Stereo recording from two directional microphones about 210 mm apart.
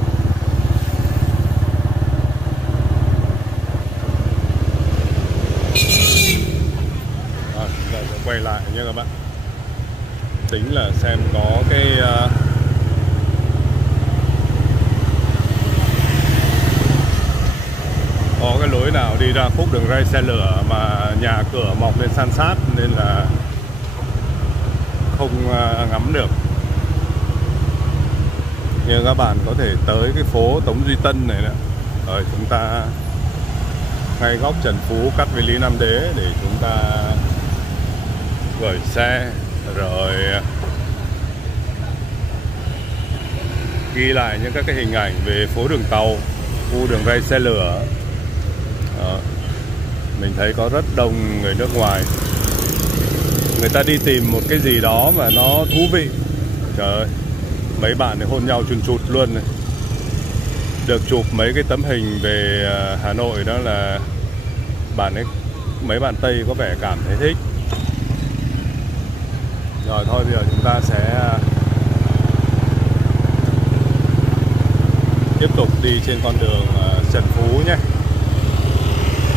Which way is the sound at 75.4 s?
20° right (ahead or behind).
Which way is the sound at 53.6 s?
10° right (ahead or behind).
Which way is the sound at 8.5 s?
20° right (ahead or behind).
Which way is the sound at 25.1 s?
10° right (ahead or behind).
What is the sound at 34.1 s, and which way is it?
Speech, 20° right (ahead or behind).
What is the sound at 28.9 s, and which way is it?
Speech, 20° right (ahead or behind).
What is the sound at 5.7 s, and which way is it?
Vehicle, 10° left (ahead or behind).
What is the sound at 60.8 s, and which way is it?
Speech, 10° right (ahead or behind).